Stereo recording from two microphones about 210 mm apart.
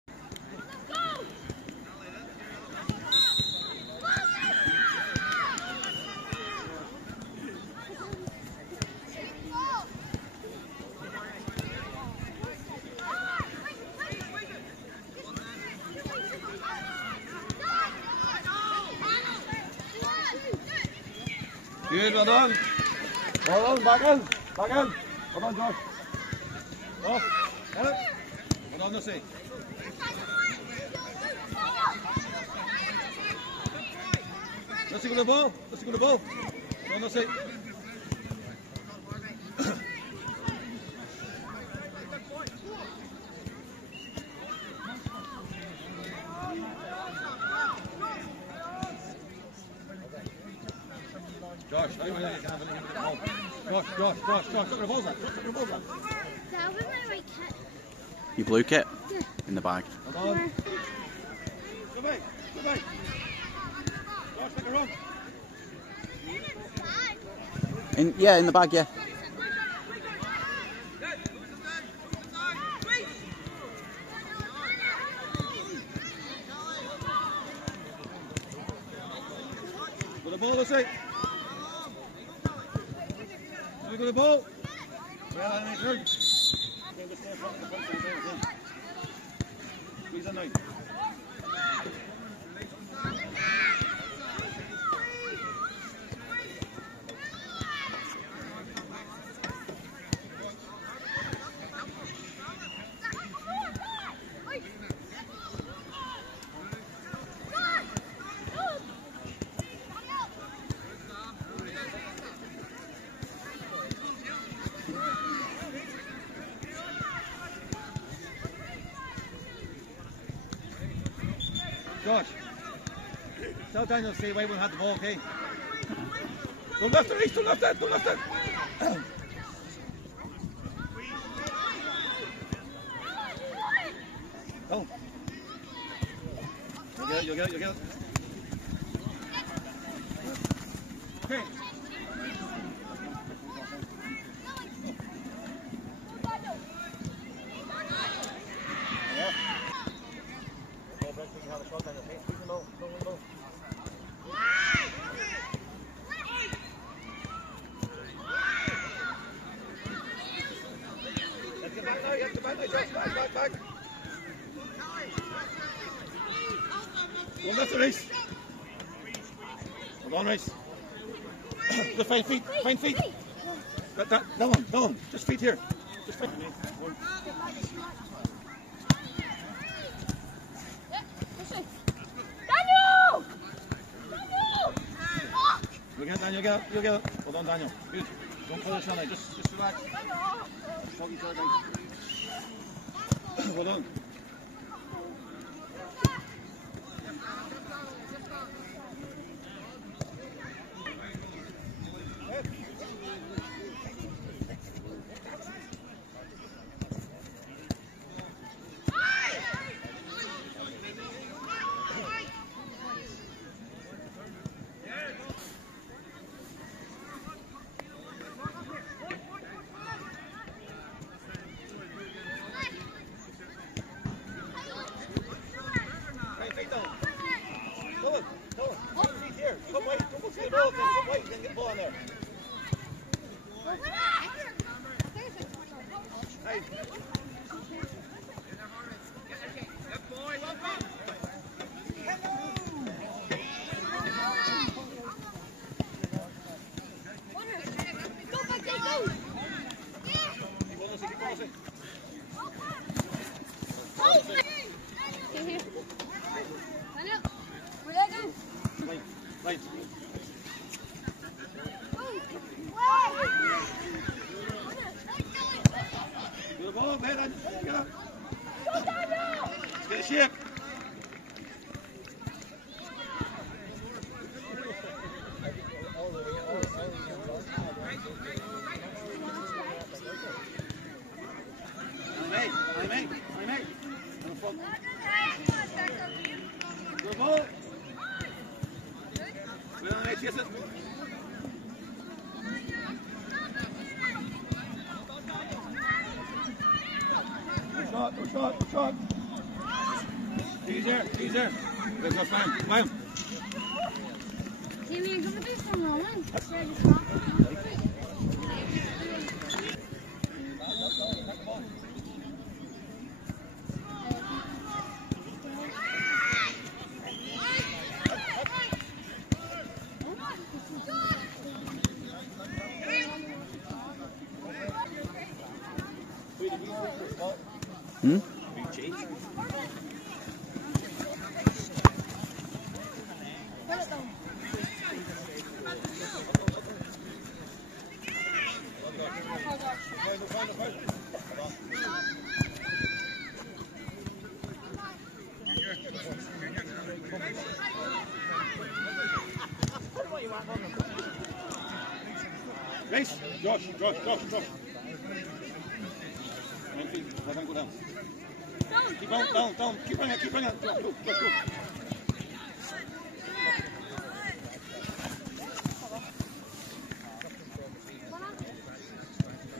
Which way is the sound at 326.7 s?
20° left (ahead or behind).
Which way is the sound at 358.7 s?
55° left (ahead or behind).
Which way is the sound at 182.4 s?
Centre (ahead or behind).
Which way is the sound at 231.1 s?
35° left (ahead or behind).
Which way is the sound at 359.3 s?
35° left (ahead or behind).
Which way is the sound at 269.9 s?
35° left (ahead or behind).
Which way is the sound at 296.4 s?
45° left (ahead or behind).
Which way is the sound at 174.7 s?
35° left (ahead or behind).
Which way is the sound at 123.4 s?
55° left (ahead or behind).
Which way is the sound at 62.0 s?
40° left (ahead or behind).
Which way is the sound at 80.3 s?
55° left (ahead or behind).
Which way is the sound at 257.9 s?
15° left (ahead or behind).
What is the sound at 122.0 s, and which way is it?
Speech, 55° left (ahead or behind).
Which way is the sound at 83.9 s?
55° left (ahead or behind).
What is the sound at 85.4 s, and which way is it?
Speech, 45° left (ahead or behind).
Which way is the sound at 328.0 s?
15° left (ahead or behind).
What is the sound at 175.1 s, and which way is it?
Speech, 50° left (ahead or behind).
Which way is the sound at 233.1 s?
50° left (ahead or behind).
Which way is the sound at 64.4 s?
40° left (ahead or behind).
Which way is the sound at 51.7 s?
55° left (ahead or behind).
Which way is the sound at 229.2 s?
35° left (ahead or behind).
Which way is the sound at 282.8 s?
50° right (ahead or behind).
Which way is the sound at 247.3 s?
35° left (ahead or behind).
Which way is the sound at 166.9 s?
25° left (ahead or behind).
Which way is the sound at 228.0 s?
45° left (ahead or behind).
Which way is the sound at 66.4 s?
50° left (ahead or behind).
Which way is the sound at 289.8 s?
50° right (ahead or behind).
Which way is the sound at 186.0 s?
55° left (ahead or behind).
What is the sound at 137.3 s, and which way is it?
Speech, 55° left (ahead or behind).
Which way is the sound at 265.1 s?
35° left (ahead or behind).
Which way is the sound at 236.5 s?
50° left (ahead or behind).